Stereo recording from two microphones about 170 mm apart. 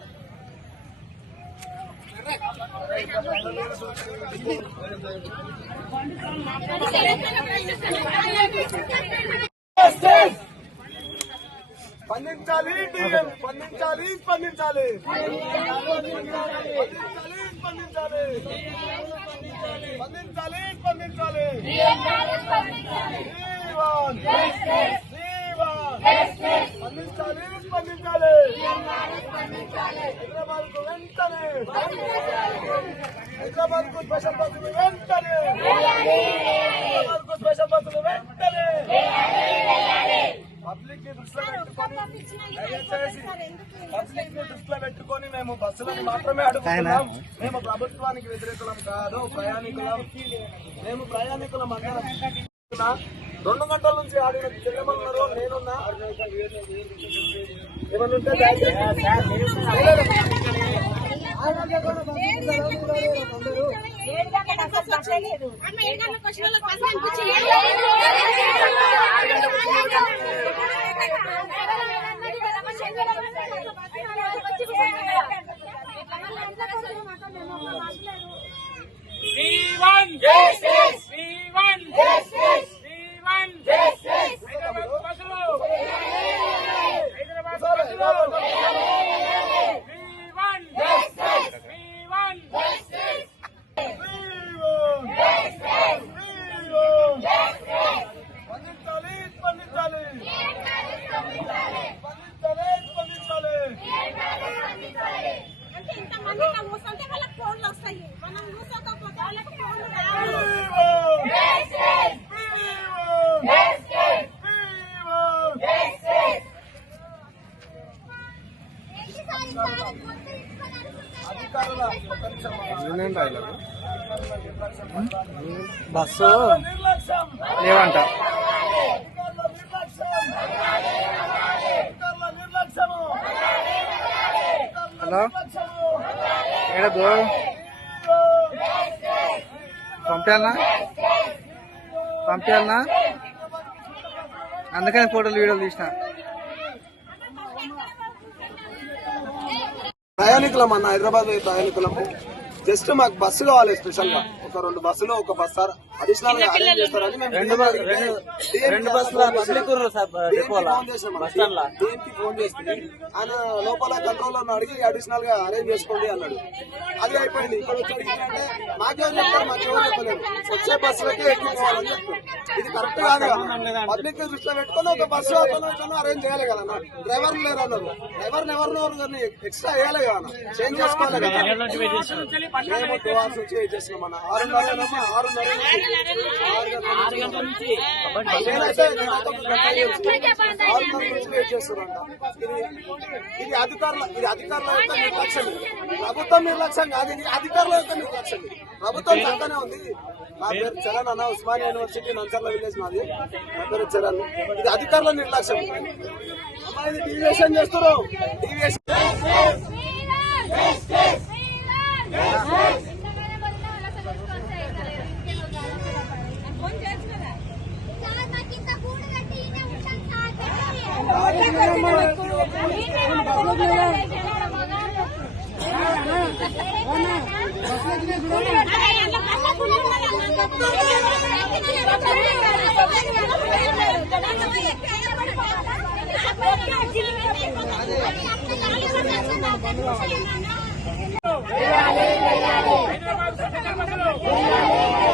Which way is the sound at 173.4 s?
20° right (ahead or behind).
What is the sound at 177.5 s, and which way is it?
Speech, 25° left (ahead or behind).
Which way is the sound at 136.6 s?
10° left (ahead or behind).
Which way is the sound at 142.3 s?
Centre (ahead or behind).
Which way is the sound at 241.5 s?
Centre (ahead or behind).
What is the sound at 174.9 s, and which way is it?
Speech, 45° left (ahead or behind).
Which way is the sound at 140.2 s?
Centre (ahead or behind).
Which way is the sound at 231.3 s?
60° left (ahead or behind).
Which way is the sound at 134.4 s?
Centre (ahead or behind).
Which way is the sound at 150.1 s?
15° left (ahead or behind).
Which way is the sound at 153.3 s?
20° left (ahead or behind).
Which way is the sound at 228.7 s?
40° left (ahead or behind).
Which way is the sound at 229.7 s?
35° left (ahead or behind).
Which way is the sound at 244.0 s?
Centre (ahead or behind).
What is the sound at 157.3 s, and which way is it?
A man's voice, 20° right (ahead or behind).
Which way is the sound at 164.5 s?
40° left (ahead or behind).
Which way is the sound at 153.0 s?
45° left (ahead or behind).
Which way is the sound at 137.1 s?
Centre (ahead or behind).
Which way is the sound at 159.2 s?
20° right (ahead or behind).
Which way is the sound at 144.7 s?
Centre (ahead or behind).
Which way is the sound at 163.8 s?
20° left (ahead or behind).